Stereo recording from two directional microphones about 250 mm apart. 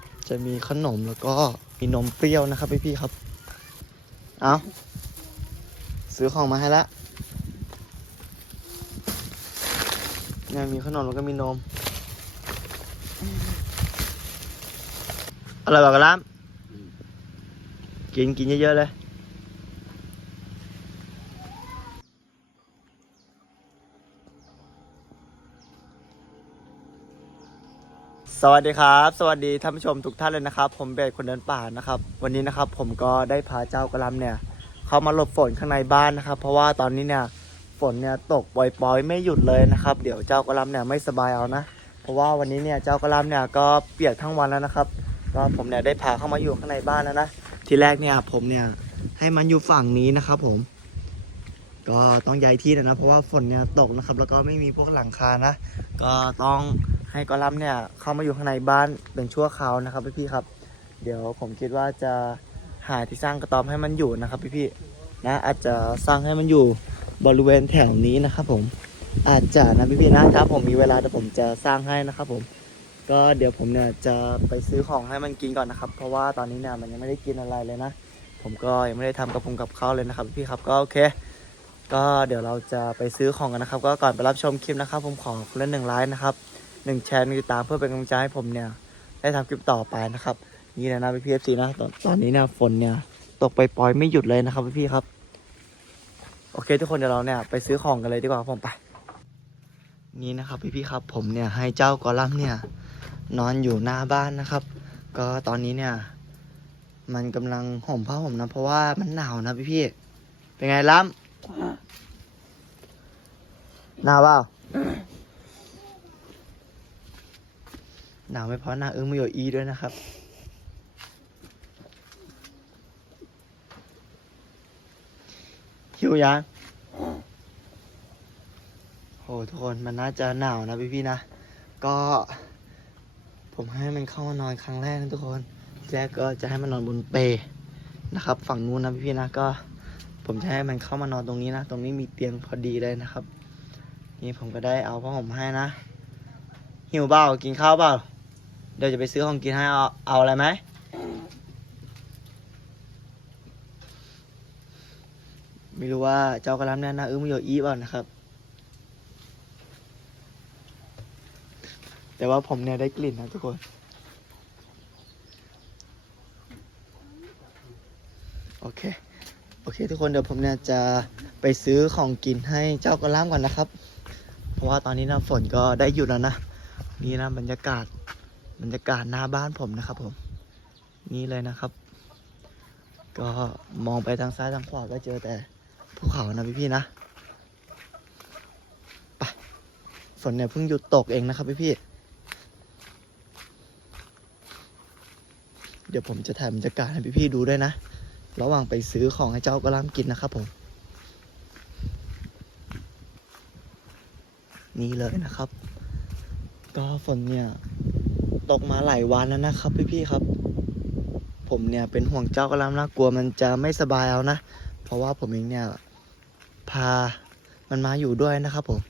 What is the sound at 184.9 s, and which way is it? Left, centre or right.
A man's voice, centre.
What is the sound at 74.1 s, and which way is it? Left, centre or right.
Speech, left.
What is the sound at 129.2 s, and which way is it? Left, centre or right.
Speech, centre.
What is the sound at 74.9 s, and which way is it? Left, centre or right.
Speech, centre.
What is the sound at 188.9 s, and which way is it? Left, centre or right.
Dog, centre.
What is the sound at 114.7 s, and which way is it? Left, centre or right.
Speech, centre.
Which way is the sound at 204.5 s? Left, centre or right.
Centre.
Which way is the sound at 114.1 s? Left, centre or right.
Centre.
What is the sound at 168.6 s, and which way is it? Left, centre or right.
Speech, centre.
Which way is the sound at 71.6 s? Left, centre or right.
Centre.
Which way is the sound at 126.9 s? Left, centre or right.
Centre.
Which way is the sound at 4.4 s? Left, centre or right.
Centre.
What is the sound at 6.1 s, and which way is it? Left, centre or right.
Speech, centre.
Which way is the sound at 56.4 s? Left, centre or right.
Centre.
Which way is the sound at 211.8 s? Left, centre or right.
Centre.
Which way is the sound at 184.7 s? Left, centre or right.
Right.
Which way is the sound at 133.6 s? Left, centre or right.
Centre.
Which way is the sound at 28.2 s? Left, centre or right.
Centre.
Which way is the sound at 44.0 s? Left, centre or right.
Centre.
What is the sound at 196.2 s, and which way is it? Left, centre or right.
Speech, centre.